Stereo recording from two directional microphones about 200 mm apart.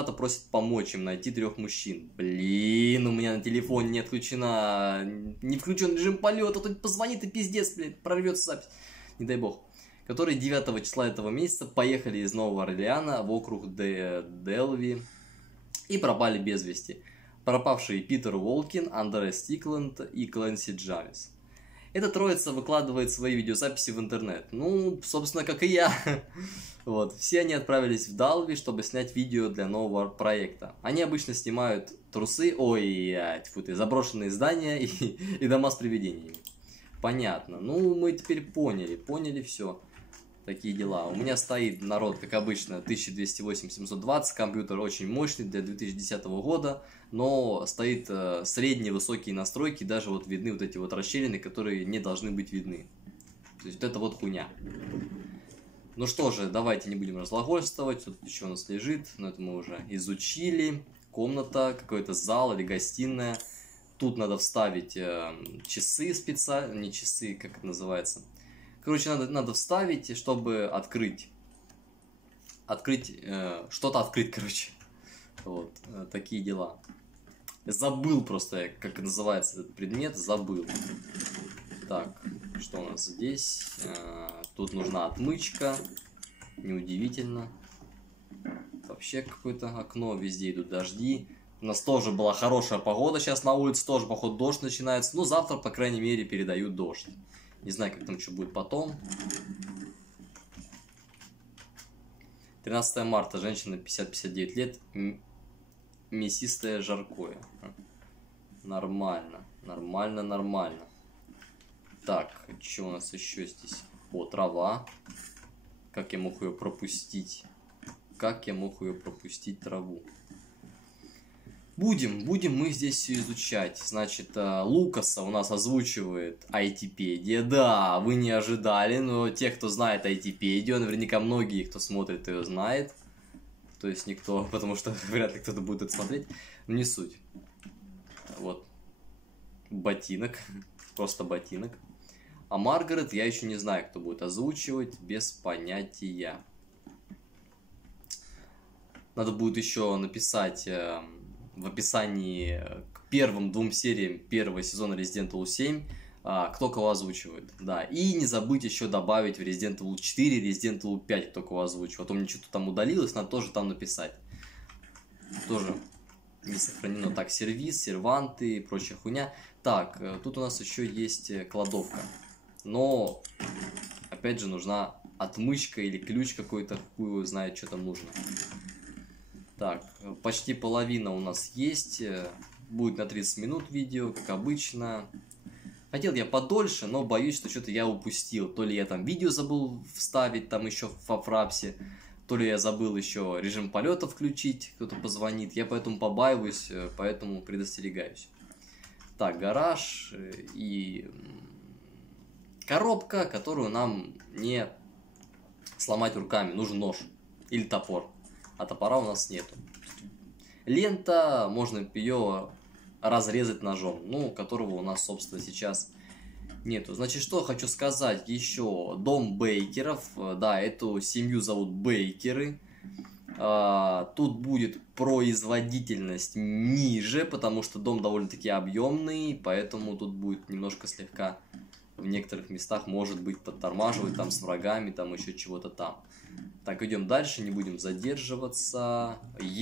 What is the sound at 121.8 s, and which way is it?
Speech, 5° right (ahead or behind).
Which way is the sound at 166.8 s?
Centre (ahead or behind).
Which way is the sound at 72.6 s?
Centre (ahead or behind).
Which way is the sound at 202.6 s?
Centre (ahead or behind).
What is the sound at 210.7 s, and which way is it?
Speech, centre (ahead or behind).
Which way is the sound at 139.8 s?
Centre (ahead or behind).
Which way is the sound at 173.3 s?
35° right (ahead or behind).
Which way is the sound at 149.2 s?
Centre (ahead or behind).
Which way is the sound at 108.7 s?
5° right (ahead or behind).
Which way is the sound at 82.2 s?
35° right (ahead or behind).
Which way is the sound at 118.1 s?
5° right (ahead or behind).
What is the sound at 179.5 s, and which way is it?
Speech, centre (ahead or behind).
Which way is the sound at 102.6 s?
Centre (ahead or behind).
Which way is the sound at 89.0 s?
Centre (ahead or behind).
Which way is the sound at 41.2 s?
5° right (ahead or behind).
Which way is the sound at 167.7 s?
Centre (ahead or behind).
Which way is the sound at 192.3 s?
Centre (ahead or behind).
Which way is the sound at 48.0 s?
Centre (ahead or behind).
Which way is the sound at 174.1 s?
Centre (ahead or behind).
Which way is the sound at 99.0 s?
35° right (ahead or behind).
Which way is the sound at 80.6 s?
35° right (ahead or behind).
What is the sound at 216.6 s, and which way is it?
Speech, centre (ahead or behind).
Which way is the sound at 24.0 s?
5° right (ahead or behind).